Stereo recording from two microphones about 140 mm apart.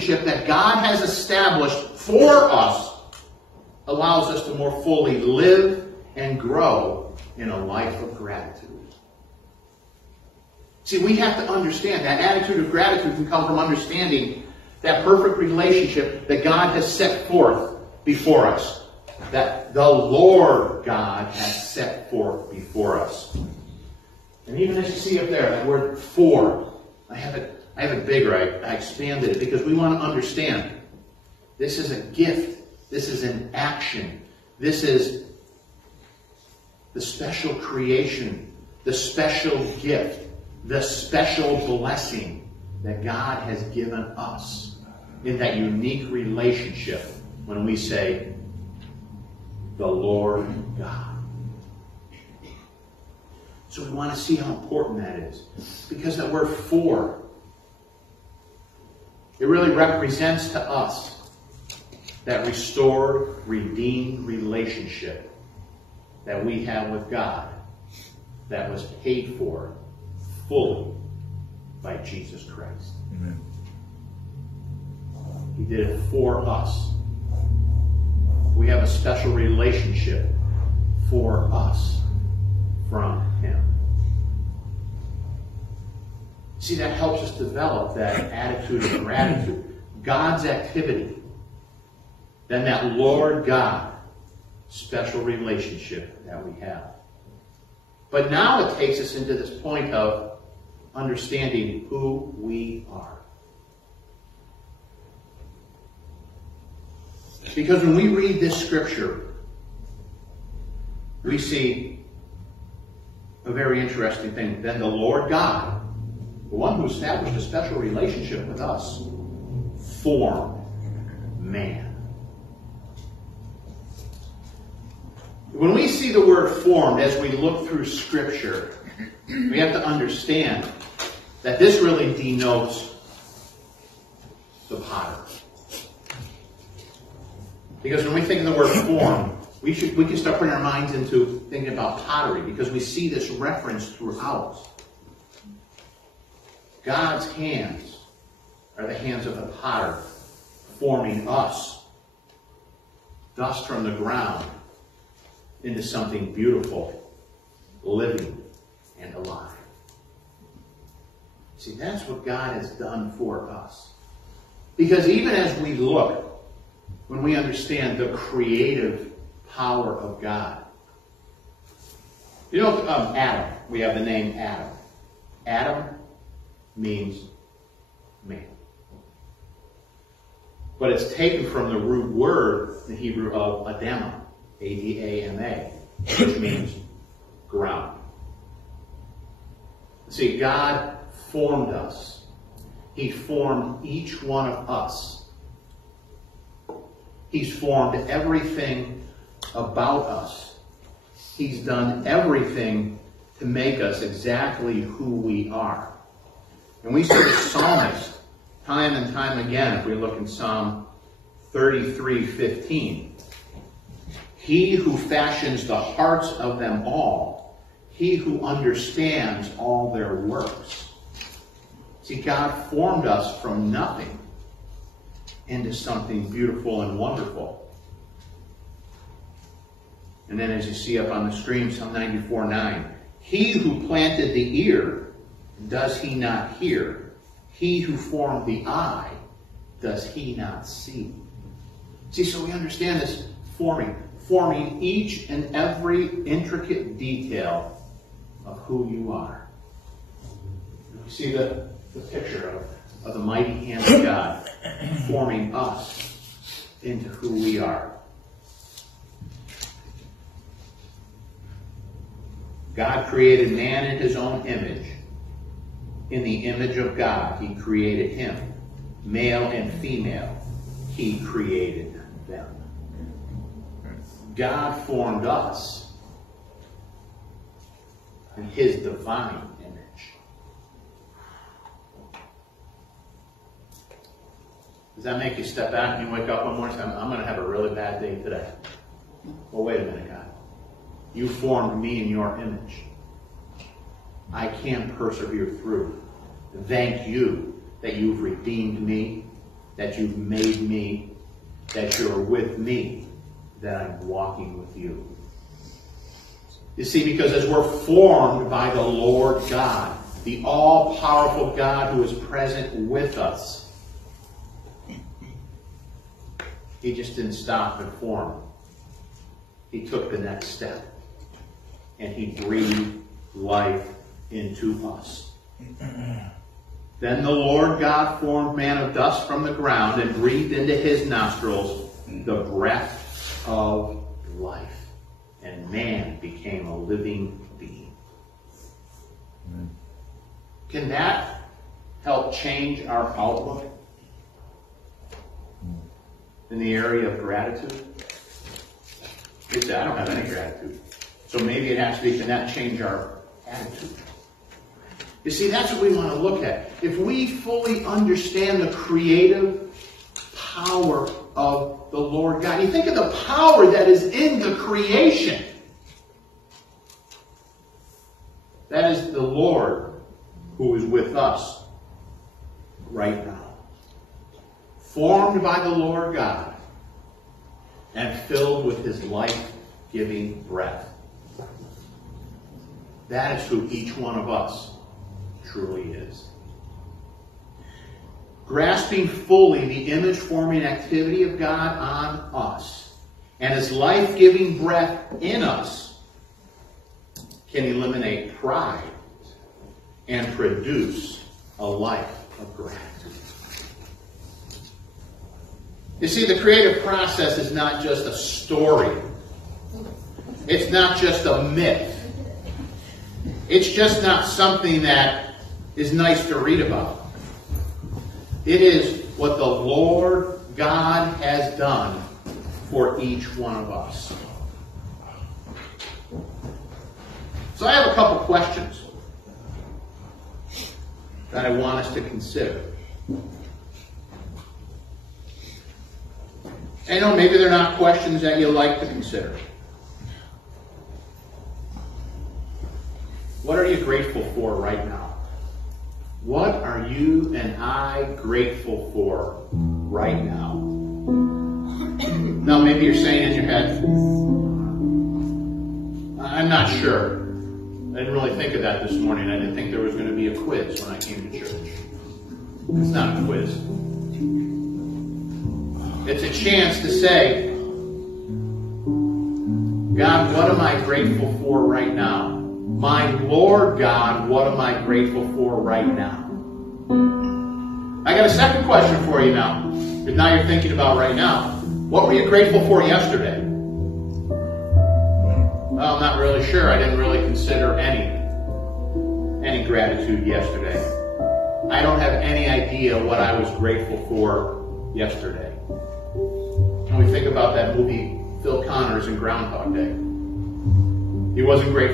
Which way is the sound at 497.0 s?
Centre (ahead or behind).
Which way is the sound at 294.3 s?
Centre (ahead or behind).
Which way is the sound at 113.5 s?
Centre (ahead or behind).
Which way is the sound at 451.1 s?
40° right (ahead or behind).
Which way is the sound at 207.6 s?
35° left (ahead or behind).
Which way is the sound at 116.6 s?
Centre (ahead or behind).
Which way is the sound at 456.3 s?
Centre (ahead or behind).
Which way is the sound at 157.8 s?
Centre (ahead or behind).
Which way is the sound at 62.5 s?
Centre (ahead or behind).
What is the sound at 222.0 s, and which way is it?
Speech, centre (ahead or behind).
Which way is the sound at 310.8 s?
Centre (ahead or behind).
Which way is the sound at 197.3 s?
Centre (ahead or behind).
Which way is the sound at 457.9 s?
Centre (ahead or behind).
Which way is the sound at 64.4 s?
Centre (ahead or behind).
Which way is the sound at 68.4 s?
Centre (ahead or behind).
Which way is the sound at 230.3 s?
Centre (ahead or behind).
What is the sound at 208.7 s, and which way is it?
A man's voice, centre (ahead or behind).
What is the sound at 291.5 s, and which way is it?
Speech, centre (ahead or behind).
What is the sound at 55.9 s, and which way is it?
A man's voice, 5° right (ahead or behind).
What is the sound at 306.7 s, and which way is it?
Speech, centre (ahead or behind).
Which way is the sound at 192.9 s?
Centre (ahead or behind).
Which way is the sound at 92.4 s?
Centre (ahead or behind).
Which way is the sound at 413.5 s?
Centre (ahead or behind).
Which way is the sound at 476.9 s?
40° right (ahead or behind).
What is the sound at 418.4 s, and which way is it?
A man's voice, centre (ahead or behind).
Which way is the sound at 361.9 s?
Centre (ahead or behind).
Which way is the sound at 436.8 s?
Centre (ahead or behind).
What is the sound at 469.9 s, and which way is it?
Speech, centre (ahead or behind).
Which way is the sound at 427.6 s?
Centre (ahead or behind).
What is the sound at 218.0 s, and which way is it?
A man's voice, centre (ahead or behind).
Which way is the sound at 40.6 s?
Centre (ahead or behind).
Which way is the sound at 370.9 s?
Centre (ahead or behind).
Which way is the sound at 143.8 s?
Centre (ahead or behind).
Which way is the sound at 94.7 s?
Centre (ahead or behind).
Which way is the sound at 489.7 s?
Centre (ahead or behind).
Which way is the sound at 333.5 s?
20° right (ahead or behind).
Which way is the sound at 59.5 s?
Centre (ahead or behind).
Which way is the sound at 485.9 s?
Centre (ahead or behind).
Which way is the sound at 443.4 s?
Centre (ahead or behind).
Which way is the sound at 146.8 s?
Centre (ahead or behind).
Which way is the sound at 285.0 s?
Centre (ahead or behind).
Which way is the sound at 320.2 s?
Centre (ahead or behind).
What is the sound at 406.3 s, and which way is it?
A man's voice, centre (ahead or behind).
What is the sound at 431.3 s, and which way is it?
A man's voice, centre (ahead or behind).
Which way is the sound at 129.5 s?
Centre (ahead or behind).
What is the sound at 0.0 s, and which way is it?
Speech, centre (ahead or behind).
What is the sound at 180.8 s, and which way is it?
A man's voice, centre (ahead or behind).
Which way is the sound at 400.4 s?
Centre (ahead or behind).